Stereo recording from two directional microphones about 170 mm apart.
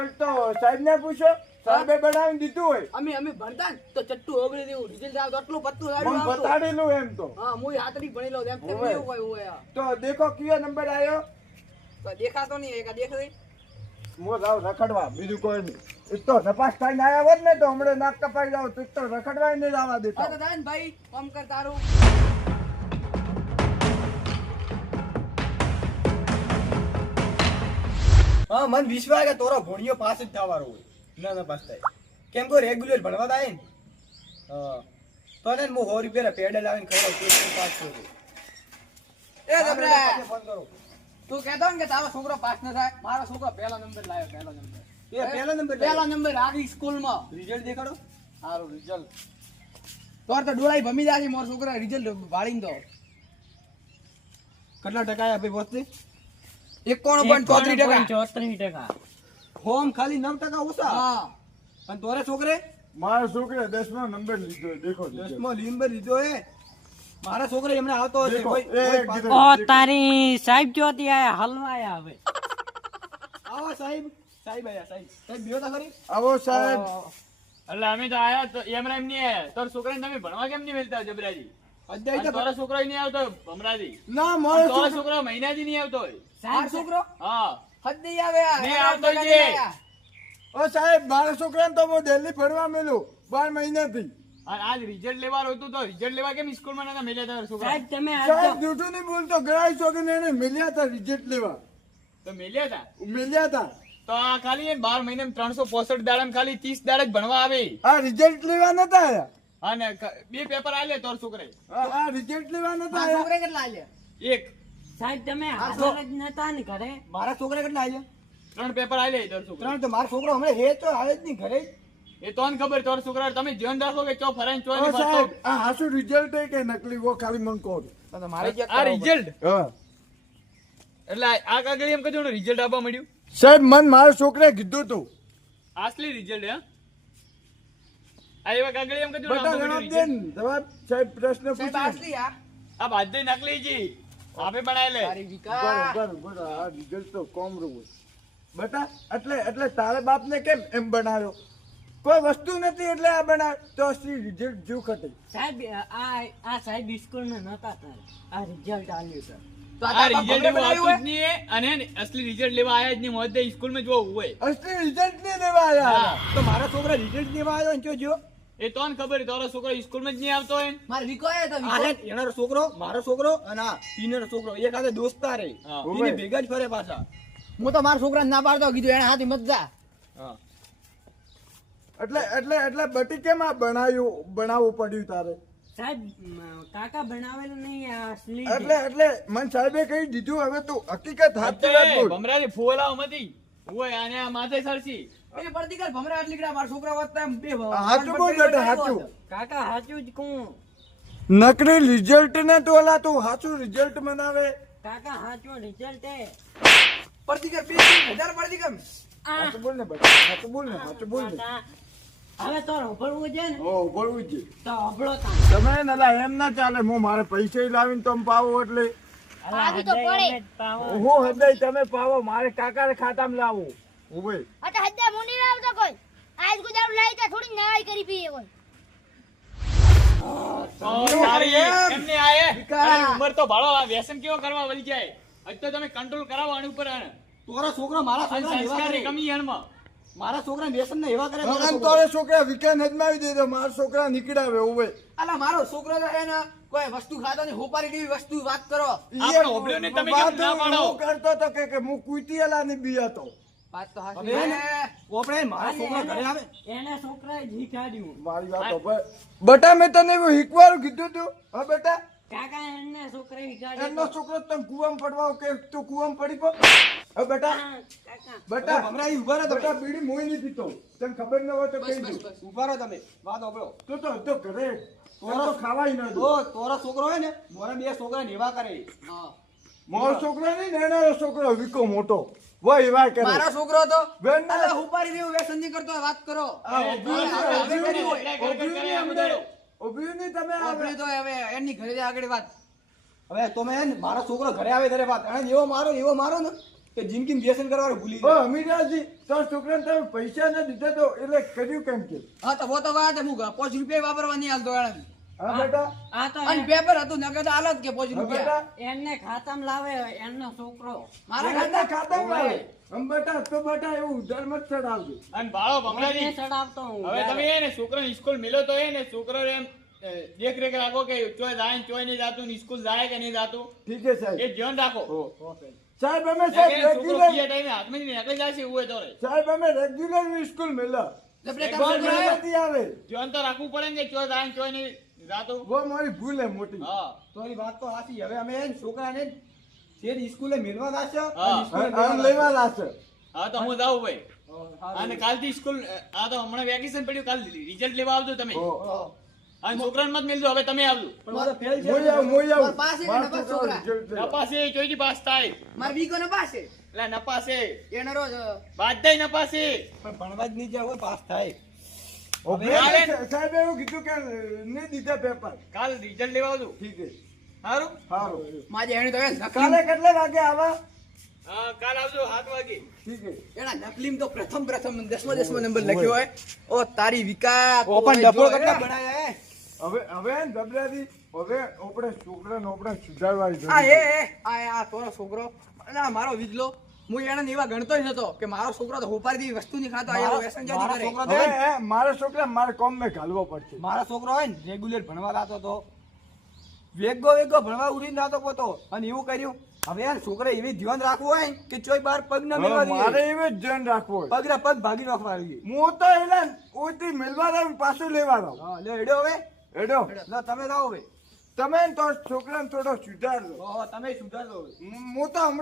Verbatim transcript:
તો સાહેબને પૂછો, સાહેબે બનાવી દીધું હોય. અમે અમે ભણતા તો ચટ્ટુ ઓગળી દેવું રિઝલ્ટ આવે આટલું પત્તું સારું આવતો. બતાડેલું એમ તો. હા હું હાથડી ભણેલો એમ તેમ એવું હોય હોય. તો દેખો કયો નંબર આવ્યો? તો દેખાતો નહીં એક દેખાય. મો જાવ રખડવા બીજું કોઈ નહીં. એક તો નપાસ થઈને આયા હોત ને તો હમણે નાક કપાઈ જાવ તો તો રખડવાય નહીં જવા દેતા. તો દાન ભાઈ કામ કર તારું. હા મને વિશ્વાસ કે તોરો ભણિયો પાસ જ થવાનો હોય. ના ના પાસ થાય કેમ કોઈ રેગ્યુલર ભણવા થાય ને. હા તો ને હું સો રૂપિયા પેડલ આવીને ખબર ટ્યુશન પાસ કરું. એ જબરા ફોન કરો. તું કહેતો ને કે તારો છોકરો પાસ ન થાય. મારો છોકરો પહેલો નંબર લાવ્યો. પહેલો નંબર એ પહેલો નંબર પહેલો નંબર આખી સ્કૂલમાં. રિઝલ્ટ દેખાડો. સારું રિઝલ્ટ તોર તો ડોળાઈ ભમી જાશે. મારો છોકરા રિઝલ્ટ વાળીને દો. કેટલા ટકા આયા ભાઈ બોસથી? એકાણું પોઈન્ટ ચોત્રીસ ટકા. હોમ ખાલી નવ ટકા ઓછા. હા અને તોરે છોકરે? મારા છોકરે દસમો નંબર લીધો. દેખો દસમો નંબર લીધો હે મારા છોકરે. એમને આવતો હશે કોઈ. ઓ તારી સાહેબ જોતી આયા હલવા આયા. હવે આવો સાહેબ. સાહેબ આયા સાહેબ. સાહેબ બેહો તા ખરી. આવો સાહેબ. એટલે અમે તો આયા તો એમરા એમ ની આયા. તોર છોકરાને તમે ભણવા કેમ ની મેલતા જબરાજી? અદ્દાઈ તો તારા છોકરો નહીં આવતો ભમરાજી. ના મારો તારા છોકરો મહિનાથી નહીં આવતો. સાહેબ છોકરો? હા હદ્દી આવે ને આવતો છે. ઓ સાહેબ મારા છોકરાને તો હું દિલ્હી ભણવા મેલું બાર મહિનાથી. આજ રિઝલ્ટ લેવાનું હતું તો રિઝલ્ટ લેવા કેમ સ્કૂલમાં નતા મેલ્યા તારા છોકરા? સાહેબ તમે સાહેબ જૂઠું નહીં બોલતો. ગરાઈ છોકરીને એને મેલ્યા હતા રિઝલ્ટ લેવા. તો મેલ્યા હતા? મેલ્યા હતા. તો આ ખાલી બાર મહિને ત્રણસો પોસઠ દાડા ખાલી ત્રીસ દાડા જ ભણવા આવે. આ રિઝલ્ટ લેવા નતા આયા. અને બે પેપર આલે તોર છોકરે. આ રિઝલ્ટ લેવા નતા આયા. છોકરે કેટલા આલ્યા? એક. સાહેબ તમે હાજર જ નતા ને ઘરે? મારા છોકરે કેટલા આલ્યા? ત્રણ પેપર આલે તોર છોકરે. ત્રણ તો મારો છોકરો હમણે હે તો આવે જ નહીં ઘરે. એ તોન ખબર તોર છોકરા તમે ધ્યાન રાખો કે ચો ફરાઈન ચો ની ફરતો. આ હાસુ રિઝલ્ટ હે કે નકલી વો ખાલી મંકો? તો મારે જે આ રિઝલ્ટ. હા એટલે આ કાગળ એમ કજો રિઝલ્ટ આપવા મળ્યું? સાહેબ મન મારા છોકરે કીધું તું asli રિઝલ્ટ હે. આ એવા કાગળ એમ કજો જવાબ સાહેબ પ્રશ્ન પૂછો. સાહેબ asli આ આ બાદે નકલી જી આપે બનાયેલે. અરે વિકા બરો બરો આ રિઝલ્ટ તો કોમ રૂ બટા. એટલે એટલે તારે બાપને કેમ એમ બનાવ્યો? કોઈ વસ્તુ નથી એટલે આ બના તો અસલી રિઝલ્ટ જો ખટે. સાહેબ આ આ સાહેબ સ્કૂલમાં નતા તારે આ રિઝલ્ટ આલ્યું સર. તો આ રિઝલ્ટ લેવા આવ્યો જ નહીં અને અસલી રિઝલ્ટ લેવા આયા જ નહીં. મોદે સ્કૂલમાં જોવું હોય અસલી રિઝલ્ટ ને લેવા આયા. તો મારા છોકરા રિઝલ્ટ લેવા આવ્યો ને જો એ તોન ખબર તારો છોકરો સ્કૂલમાં જ નહીં આવતો હોય. મારે વિકોય તો વિકો એનો છોકરો મારો છોકરો અને આ તીનનો છોકરો એક સાથે દોસ્તાર હે. તીને ભેગા જ ફરે પાછા. હું તો મારા છોકરાને ના પાડતો કીધું એને હાથી મત જા. હા એટલે એટલે એટલે બટી કેમ આ બનાવ્યું બનાવવું પડ્યું તારે? સાહેબ કાકા બનાવેલું નહીં આ અસલી. એટલે એટલે મન સાહેબે કહી દીધું. હવે તું હકીકત હાથે વાત બોલ. ભમરાજી ફોલાવ મતી ઓય આને આ માથે સરસી એ પડતી કર ભમરા આટલી કડા મારા છોકરા વત્તા બે હાચું બોલ બેટા હાચું. કાકા હાચું જ કહું. નકરી રિઝલ્ટ ને તો ઓલા તું હાચું રિઝલ્ટ બનાવે. કાકા હાચું રિઝલ્ટ હે. પડતી કર બે હજાર પડતી કર. હાચું બોલ ને બેટા હાચું બોલ ને હાચું બોલ ને. હવે તો હોભળવું છે ને? ઓ હોભળવું છે તો હોભળો તમે નલા એમ ના ચાલે. હું મારે પૈસા લાવીને તમે પાવો એટલે પાવી તો પડે. હું હદય તમે પાવો મારે કાકા ખાતામાં લાવો. ઉભે અચ્છા હદય મુની લાવતો કોઈ આજ ગુજાર લઈ તો થોડી નાઈ કરી પીએ કોઈ. ઓ તારી એમને આયે ઉમર તો ભાળો આ વ્યસન કેવો કરવા વળી જાય. અજ તો તમે કંટ્રોલ કરાવો આની ઉપર. તોરા છોકરા મારા છોકરા સંસ્કારની કમી એમાં મારા છોકરા વ્યસન ને એવા કરે. મગન તોરે છોકરા વિકાન હજમાવી દે તો મારા છોકરા નીકળાવે. ઉભે અલા મારો છોકરો તો હે ને કોઈ વસ્તુ ખાતો ને હોપારી જેવી વસ્તુ વાત કરો. આપણે ઓબલ્યો ને તમે કેમ ના પાડો કરતો તો કે કે હું કુઈતી અલા ને બીયાતો વાત તો હાસી હે ને. ઓપડે મારા છોકરા ઘરે આવે એને છોકરાએ શીખાડ્યું મારી વાત. ઓબે બેટા મે તને હિકવારું કીધું તું. હા બેટા કાકા એને છોકરાએ શીખાડ્યું. એનો છોકરો તને કુવામ પડવાઓ કે તું કુવામ પડી પો. હવે બેટા કાકા બેટા ભમરાઈ ઉભા રહો. બેટા બીડી મોય ની પીતો તને ખબર ન હોય તો કહી દઉં. ઉભા રહો તમે વાત ઓબળો. તો તો તો ઘરે તોરા ખાવાય ન દો. તોરા છોકરો હે ને મોરા બે છોકરા નેવા કરે. હા મોર છોકરો નહીં નેનારો છોકરો વિકો મોટો વય વાય કરે. મારો છોકરો તો વેનના ઉપારી દેવ વ્યસન ની કરતો વાત કરો. આ ઓબી ની તમે ઓબી તો હવે એની ઘરે આગળ વાત. હવે તમે હે ને મારો છોકરો ઘરે આવે ત્યારે વાત અને એવો મારો એવો મારો ને કે જિંદગી વ્યસન કરવાનું ભૂલી ગયો. અમીરાજી તો છોકરાને તમે પૈસા ન દીધા તો એટલે કર્યું કેમ કે? હા તો વો તો વાત હું પાંચ રૂપિયા વાપરવાની હાલ દોડાની. હા બેટા આ તો અન પેપર હતું નગદ આલત કે પાંચ રૂપિયા એને ખાતામાં લાવે એનો છોકરો મારા ખાતા ખાતામાં લાવે. હમ બેટા તો બેટા એવું ધર્મ જ ચડાવજો. અન બાળો ભમરાજી ચડાવતો હું. હવે તમે એને છોકરાને સ્કૂલ મેલો તો એને છોકરો એમ દેખ રેખ રાખો કે ચોય જાય ચોય નહીં જાતું સ્કૂલ જાય કે નહીં જાતું. ઠીક છે સાહેબ એ ધ્યાન રાખો. ઓકે સાહેબ અમે સાહેબ રેગ્યુલર ટાઈમે હાથમાં ની નીકળી જાય છે એવું તો રે સાહેબ અમે રેગ્યુલર સ્કૂલ મેલા જબરે કામ નથી આવે. ધ્યાન તો રાખવું પડે ને ચોય જાય ચોય નહીં જાતું. વો મારી ભૂલ હે મોટી. હા તોરી વાત તો સાચી. હવે અમે છોકરાને શેર સ્કૂલે મેલવા લાશે અને લેવા લાશે. હા તો હું જાઉં ભાઈ. અને કાલથી સ્કૂલ આ તો હમણાં વેકેશન પડ્યું કાલ રિઝલ્ટ લેવા આવજો તમે. અને છોકરાને મત મેલજો. હવે તમે આવજો. પણ મારો ફેલ છે. મોય આવ મોય આવ પાસે કે નપાસ છોકરા નપાસે ચોઈજી પાસ થાય. માર બીકો નપાસે એટલે નપાસે એનો રોજ બાદય નપાસે પણ ભણવા જ નહીં જાવ પાસ થાય. સાહેબ એવું કીધું કે નહીં દીધા પેપર કાલ રિઝલ્ટ લેવા આવજો. ઠીક છે સારું સારું. માજે એને તો કાલે કેટલા વાગે આવા? હા કાલ આવજો સાત વાગે. ઠીક છે. એના નકલીમ તો પ્રથમ પ્રથમ દસમો દસમો નંબર લખ્યો હોય. ઓ તારી વિકાસ ઓપન ડબલ કેટલા બનાયા હે. હવે હવે દબરાજી હવે આપણે છોકરાને આપણે સુધારવાની જરૂર. આ એ આ આ તોરો છોકરો ના મારો વિજલો હું એને એવા ગણતો જ નતો કે મારો છોકરો તો હોપારી જેવી વસ્તુ નહીં ખાતો. આયા વ્યસન જાતી કરે. હવે મારો છોકરા મારે કોમ મે ઘાલવો પડશે. મારો છોકરો હોય ને રેગ્યુલર ભણવા લાતો તો વેગો વેગો ભણવા ઉડીને લાતો પોતો અને એવું કર્યું. હવે યાર છોકરા એવી ધ્યાન રાખવું હોય કે ચોય બાર પગ ન મેલવા દે. મારે એવી ધ્યાન રાખવું હોય પગરા પગ ભાગી નાખવા આવી. હું તો એલા ઓથી મેલવા દઉં પાછું લેવા દઉં. હા લે એડો હવે એડો ના તમે જાઓ હવે. તમે તો છોકરાને થોડો સુધાર લો. હા તમે સુધાર લો. હું તો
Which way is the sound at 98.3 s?
15° left (ahead or behind).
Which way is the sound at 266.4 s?
Centre (ahead or behind).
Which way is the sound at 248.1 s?
5° left (ahead or behind).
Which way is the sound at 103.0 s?
30° left (ahead or behind).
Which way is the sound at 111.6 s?
10° left (ahead or behind).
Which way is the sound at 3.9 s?
10° left (ahead or behind).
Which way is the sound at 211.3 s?
5° left (ahead or behind).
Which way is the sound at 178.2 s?
50° right (ahead or behind).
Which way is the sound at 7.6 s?
10° left (ahead or behind).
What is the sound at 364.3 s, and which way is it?
A man's voice, 5° right (ahead or behind).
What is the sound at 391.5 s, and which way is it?
A man's voice, 5° left (ahead or behind).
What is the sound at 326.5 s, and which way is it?
A man's voice, 5° left (ahead or behind).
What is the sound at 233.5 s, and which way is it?
A man's voice, centre (ahead or behind).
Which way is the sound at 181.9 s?
15° left (ahead or behind).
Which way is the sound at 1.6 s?
10° left (ahead or behind).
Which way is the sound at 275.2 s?
5° left (ahead or behind).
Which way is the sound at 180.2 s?
15° right (ahead or behind).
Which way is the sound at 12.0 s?
10° left (ahead or behind).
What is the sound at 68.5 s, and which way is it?
A woman's voice, 35° left (ahead or behind).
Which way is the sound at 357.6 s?
Centre (ahead or behind).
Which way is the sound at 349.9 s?
40° left (ahead or behind).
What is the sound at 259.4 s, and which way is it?
A man's voice, 35° left (ahead or behind).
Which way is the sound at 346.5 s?
45° left (ahead or behind).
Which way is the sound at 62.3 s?
10° left (ahead or behind).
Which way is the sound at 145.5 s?
5° right (ahead or behind).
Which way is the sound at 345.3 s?
50° left (ahead or behind).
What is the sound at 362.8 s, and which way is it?
Speech, 35° left (ahead or behind).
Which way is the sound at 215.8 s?
25° left (ahead or behind).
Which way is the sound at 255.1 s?
10° left (ahead or behind).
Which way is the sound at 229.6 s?
Centre (ahead or behind).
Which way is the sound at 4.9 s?
40° left (ahead or behind).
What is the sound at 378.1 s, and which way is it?
A man's voice, 40° left (ahead or behind).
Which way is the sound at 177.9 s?
35° right (ahead or behind).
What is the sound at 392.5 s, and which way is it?
A man's voice, centre (ahead or behind).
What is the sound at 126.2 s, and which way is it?
Speech, 25° left (ahead or behind).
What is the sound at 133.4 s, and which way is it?
A man's voice, 30° left (ahead or behind).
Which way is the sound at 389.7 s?
20° left (ahead or behind).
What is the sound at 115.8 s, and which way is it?
A man's voice, 35° left (ahead or behind).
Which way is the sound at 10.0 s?
5° right (ahead or behind).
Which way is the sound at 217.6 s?
20° left (ahead or behind).